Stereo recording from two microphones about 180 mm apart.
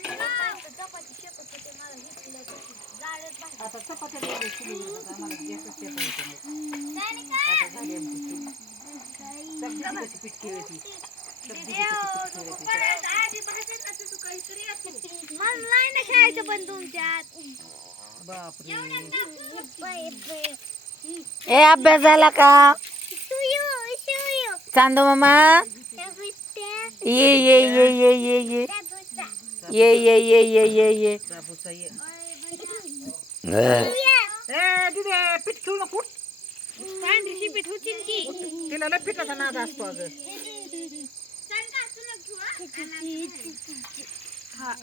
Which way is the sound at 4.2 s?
Centre (ahead or behind).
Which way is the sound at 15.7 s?
50° right (ahead or behind).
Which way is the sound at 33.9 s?
5° left (ahead or behind).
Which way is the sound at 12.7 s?
40° right (ahead or behind).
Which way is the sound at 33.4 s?
5° right (ahead or behind).